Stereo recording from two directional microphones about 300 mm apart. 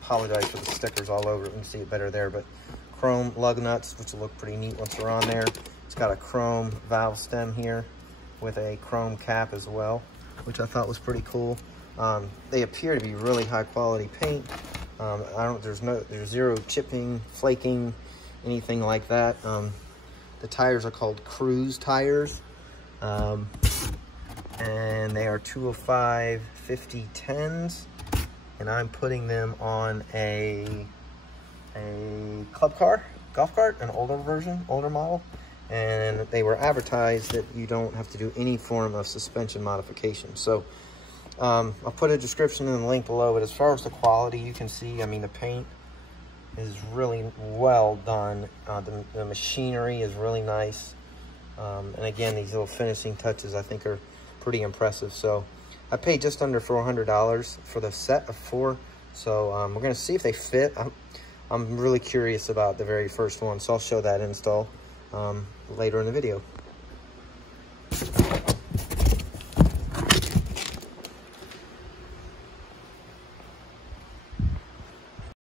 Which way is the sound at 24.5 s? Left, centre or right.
Centre.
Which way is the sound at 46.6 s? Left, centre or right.
Centre.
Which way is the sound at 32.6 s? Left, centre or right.
Centre.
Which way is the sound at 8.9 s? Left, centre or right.
Centre.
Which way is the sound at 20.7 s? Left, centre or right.
Centre.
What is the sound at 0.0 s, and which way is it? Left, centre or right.
Speech, centre.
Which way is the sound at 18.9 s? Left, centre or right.
Centre.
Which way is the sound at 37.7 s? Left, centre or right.
Centre.